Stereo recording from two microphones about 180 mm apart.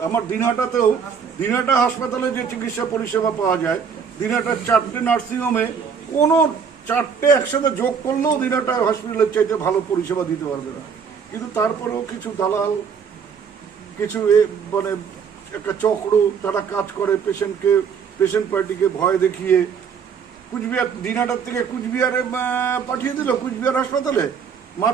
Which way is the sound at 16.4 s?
10° left (ahead or behind).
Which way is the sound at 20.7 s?
10° left (ahead or behind).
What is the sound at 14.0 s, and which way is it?
A man's voice, 15° left (ahead or behind).